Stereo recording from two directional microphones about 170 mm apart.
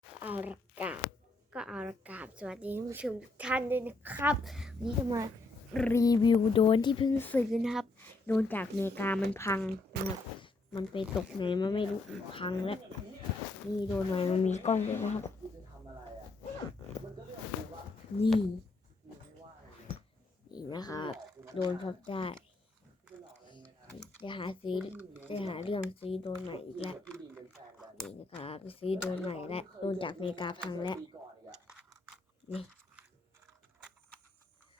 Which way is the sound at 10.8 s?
30° left (ahead or behind).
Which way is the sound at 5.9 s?
20° left (ahead or behind).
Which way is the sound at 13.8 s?
20° left (ahead or behind).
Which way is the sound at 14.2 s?
40° left (ahead or behind).